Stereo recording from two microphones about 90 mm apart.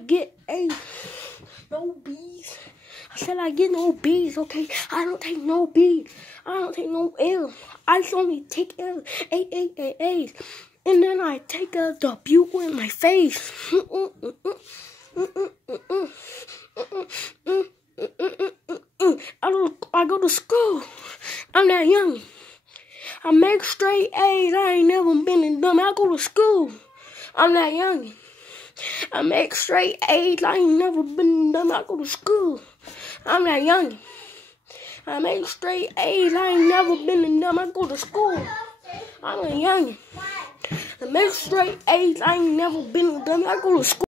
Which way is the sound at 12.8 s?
25° left (ahead or behind).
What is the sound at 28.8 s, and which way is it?
A woman's voice, 15° left (ahead or behind).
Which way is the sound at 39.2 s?
20° left (ahead or behind).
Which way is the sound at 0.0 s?
15° left (ahead or behind).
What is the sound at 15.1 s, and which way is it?
Laughter, 40° left (ahead or behind).